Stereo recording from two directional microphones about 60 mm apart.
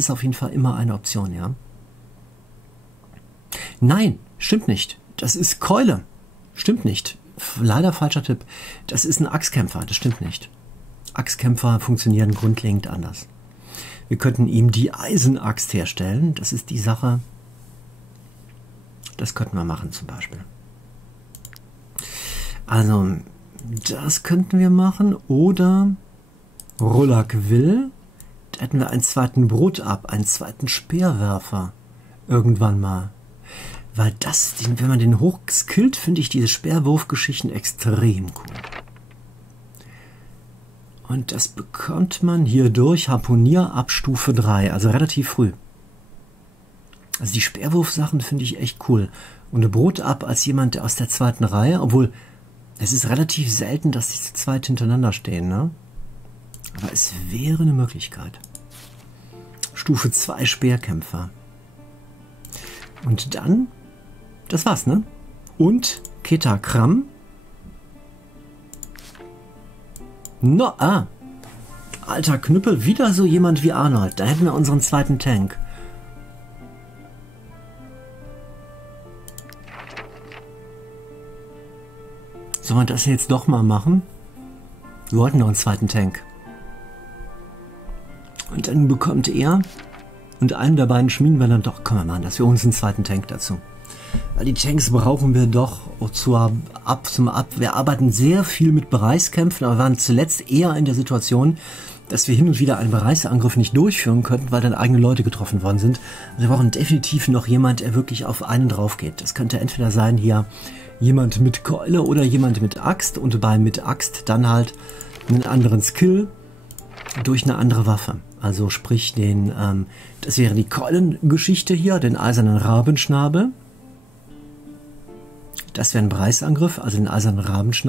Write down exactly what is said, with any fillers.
ist auf jeden Fall immer eine Option, ja. Nein, stimmt nicht. Das ist Keule. Stimmt nicht. Leider falscher Tipp. Das ist ein Axtkämpfer. Das stimmt nicht. Axtkämpfer funktionieren grundlegend anders. Wir könnten ihm die Eisenaxt herstellen. Das ist die Sache. Das könnten wir machen zum Beispiel. Also, das könnten wir machen. Oder Rullak-Will. Da hätten wir einen zweiten Brot ab, einen zweiten Speerwerfer. Irgendwann mal. Weil das, wenn man den hochskillt, finde ich diese Speerwurfgeschichten extrem cool. Und das bekommt man hier durch Harpunier ab Stufe drei, also relativ früh. Also die Speerwurfsachen finde ich echt cool. Und eine Brot ab als jemand aus der zweiten Reihe, obwohl es ist relativ selten, dass die zu zweit hintereinander stehen, ne? Aber es wäre eine Möglichkeit. Stufe zwei Speerkämpfer. Und dann, das war's, ne? Und Ketakram. No, ah. Alter Knüppel, wieder so jemand wie Arnold. Da hätten wir unseren zweiten Tank. Sollen wir das jetzt doch mal machen? Wir wollten noch einen zweiten Tank. Und dann bekommt er und einen der beiden schmieden wir dann doch, komm mal machen, dass wir uns einen zweiten Tank dazu. Weil die Tanks brauchen wir doch zur Ab, zum Ab. Wir arbeiten sehr viel mit Bereichskämpfen, aber waren zuletzt eher in der Situation, dass wir hin und wieder einen Bereichsangriff nicht durchführen könnten, weil dann eigene Leute getroffen worden sind. Also wir brauchen definitiv noch jemand, der wirklich auf einen drauf geht. Das könnte entweder sein hier jemand mit Keule oder jemand mit Axt und bei mit Axt dann halt einen anderen Skill durch eine andere Waffe. Also sprich den, ähm, das wäre die Keulengeschichte hier, den eisernen Rabenschnabel. Das wäre ein Bereichsangriff, also den eisernen Rabenschnabel.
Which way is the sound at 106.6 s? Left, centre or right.
Centre.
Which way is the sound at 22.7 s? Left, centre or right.
Centre.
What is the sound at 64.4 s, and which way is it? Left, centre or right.
Speech, centre.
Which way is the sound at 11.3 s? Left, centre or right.
Centre.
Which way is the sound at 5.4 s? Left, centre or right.
Centre.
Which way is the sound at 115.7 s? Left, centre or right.
Centre.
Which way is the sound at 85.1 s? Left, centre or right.
Centre.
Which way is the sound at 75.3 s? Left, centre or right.
Centre.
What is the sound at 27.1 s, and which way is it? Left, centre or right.
Speech, centre.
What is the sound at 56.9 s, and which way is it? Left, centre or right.
Speech, centre.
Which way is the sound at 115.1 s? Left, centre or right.
Centre.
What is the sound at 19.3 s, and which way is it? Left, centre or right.
Speech, centre.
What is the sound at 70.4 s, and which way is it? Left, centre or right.
Speech, centre.